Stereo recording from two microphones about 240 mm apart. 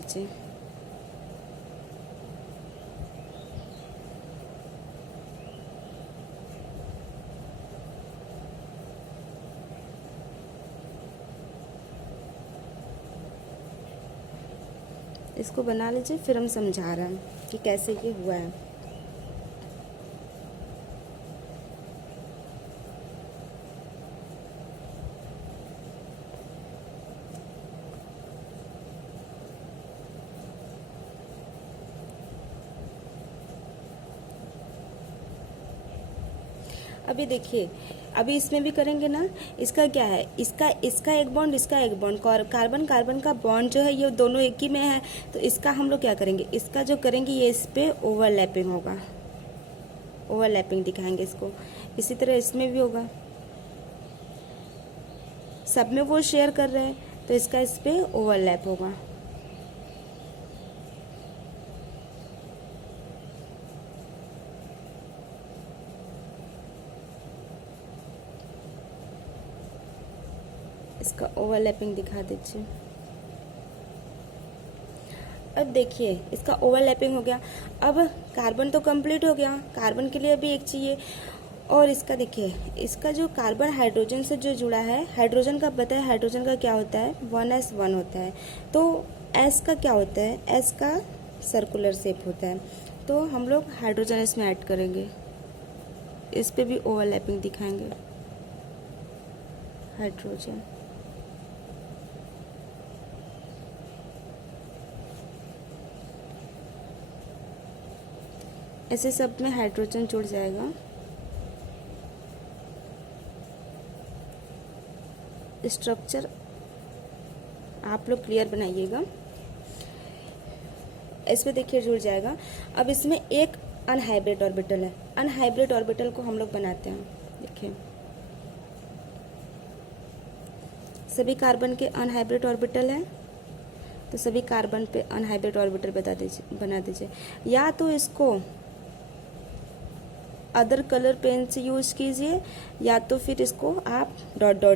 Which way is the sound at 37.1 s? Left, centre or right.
Left.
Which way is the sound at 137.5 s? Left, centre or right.
Left.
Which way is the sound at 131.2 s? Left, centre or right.
Left.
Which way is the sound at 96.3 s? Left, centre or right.
Left.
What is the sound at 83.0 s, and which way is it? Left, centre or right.
A woman's voice, left.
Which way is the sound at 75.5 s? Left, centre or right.
Left.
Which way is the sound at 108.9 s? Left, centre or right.
Left.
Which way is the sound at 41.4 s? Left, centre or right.
Left.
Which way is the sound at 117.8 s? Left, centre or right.
Left.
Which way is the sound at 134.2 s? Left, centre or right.
Left.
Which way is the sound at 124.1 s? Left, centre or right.
Left.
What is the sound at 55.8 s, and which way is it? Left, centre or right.
A woman's voice, left.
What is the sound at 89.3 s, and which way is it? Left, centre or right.
A woman's voice, left.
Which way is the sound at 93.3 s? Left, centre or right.
Left.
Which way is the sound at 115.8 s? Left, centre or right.
Left.